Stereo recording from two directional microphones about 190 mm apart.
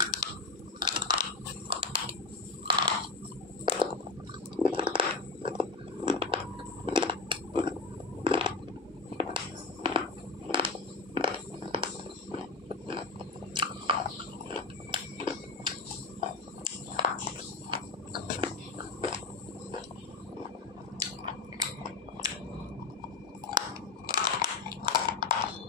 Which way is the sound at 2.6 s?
25° right (ahead or behind).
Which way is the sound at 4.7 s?
25° right (ahead or behind).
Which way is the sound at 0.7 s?
25° right (ahead or behind).